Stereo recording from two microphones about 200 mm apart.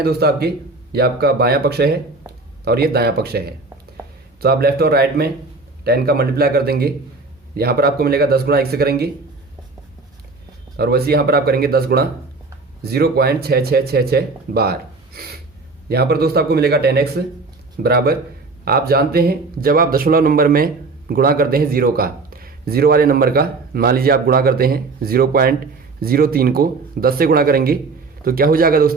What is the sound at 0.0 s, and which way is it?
Speech, 50° right (ahead or behind).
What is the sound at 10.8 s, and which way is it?
Speech, 50° right (ahead or behind).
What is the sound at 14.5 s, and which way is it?
Speech, 50° right (ahead or behind).